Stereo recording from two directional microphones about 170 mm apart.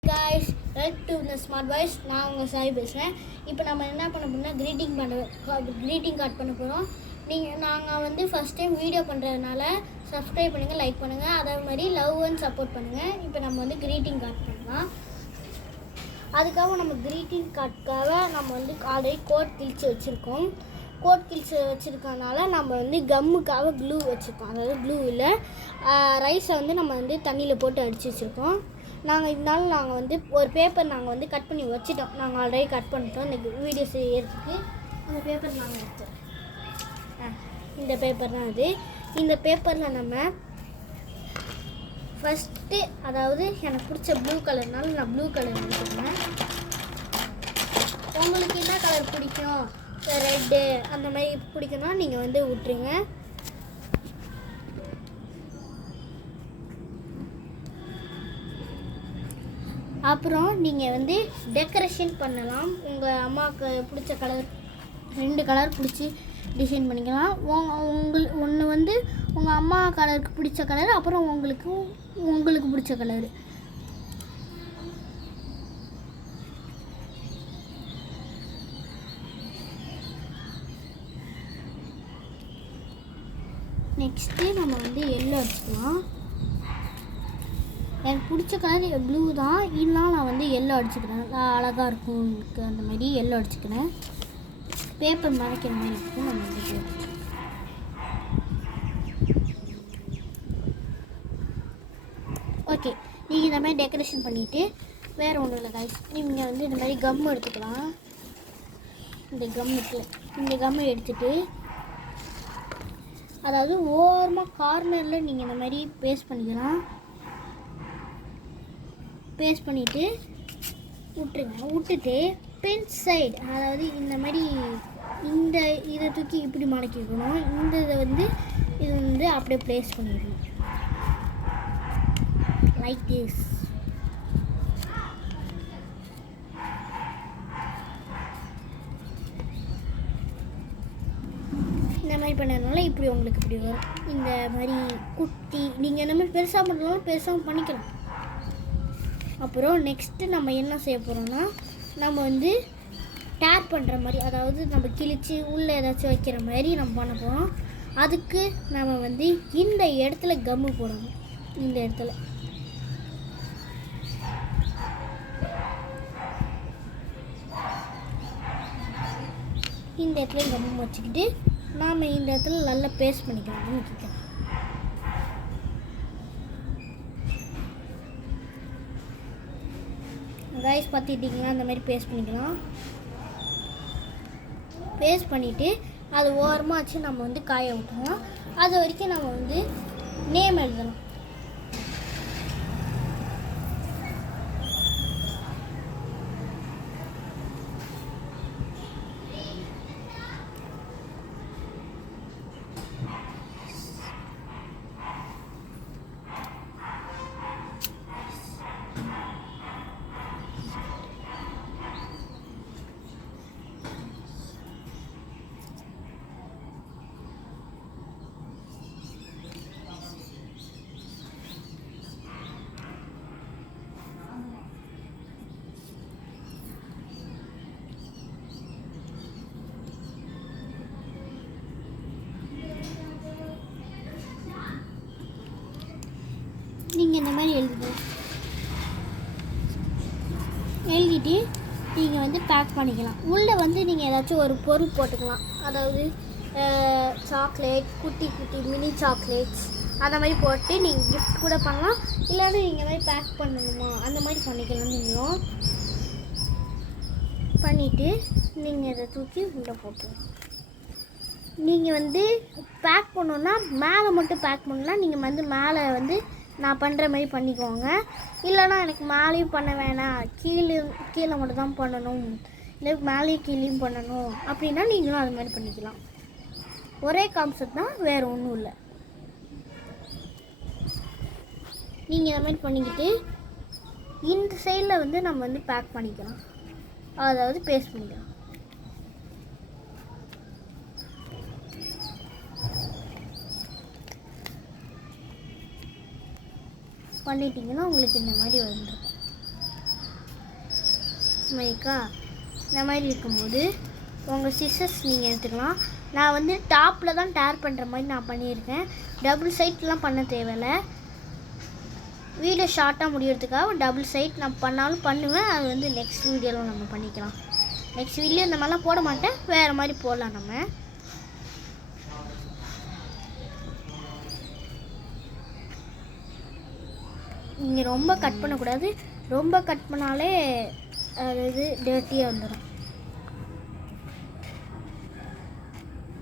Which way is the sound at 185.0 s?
45° right (ahead or behind).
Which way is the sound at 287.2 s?
15° right (ahead or behind).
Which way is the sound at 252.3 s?
30° right (ahead or behind).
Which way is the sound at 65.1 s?
20° right (ahead or behind).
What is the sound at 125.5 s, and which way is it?
A child's voice, 45° right (ahead or behind).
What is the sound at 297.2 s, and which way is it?
Speech, 15° right (ahead or behind).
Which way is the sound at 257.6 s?
15° right (ahead or behind).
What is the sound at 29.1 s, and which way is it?
A woman's voice, 35° right (ahead or behind).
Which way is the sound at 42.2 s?
50° right (ahead or behind).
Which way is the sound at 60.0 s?
35° right (ahead or behind).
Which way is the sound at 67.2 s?
25° right (ahead or behind).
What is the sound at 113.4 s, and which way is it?
Speech, 35° right (ahead or behind).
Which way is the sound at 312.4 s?
15° right (ahead or behind).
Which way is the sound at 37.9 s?
35° right (ahead or behind).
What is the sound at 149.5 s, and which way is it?
A woman's voice, 40° right (ahead or behind).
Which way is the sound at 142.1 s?
45° right (ahead or behind).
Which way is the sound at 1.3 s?
45° right (ahead or behind).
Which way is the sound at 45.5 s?
40° right (ahead or behind).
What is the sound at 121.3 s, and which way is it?
A child's voice, 40° right (ahead or behind).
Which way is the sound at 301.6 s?
10° right (ahead or behind).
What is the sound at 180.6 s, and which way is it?
A woman's voice, 50° right (ahead or behind).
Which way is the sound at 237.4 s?
25° right (ahead or behind).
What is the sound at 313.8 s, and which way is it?
Speech, 10° right (ahead or behind).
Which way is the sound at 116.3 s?
20° right (ahead or behind).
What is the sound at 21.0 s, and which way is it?
A child's voice, 35° right (ahead or behind).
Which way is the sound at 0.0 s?
60° right (ahead or behind).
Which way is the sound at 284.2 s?
15° right (ahead or behind).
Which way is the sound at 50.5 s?
60° right (ahead or behind).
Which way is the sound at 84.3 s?
80° right.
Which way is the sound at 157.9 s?
50° right (ahead or behind).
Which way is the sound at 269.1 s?
15° right (ahead or behind).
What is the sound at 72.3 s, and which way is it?
A woman's voice, 25° right (ahead or behind).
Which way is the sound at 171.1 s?
35° right (ahead or behind).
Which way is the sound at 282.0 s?
30° right (ahead or behind).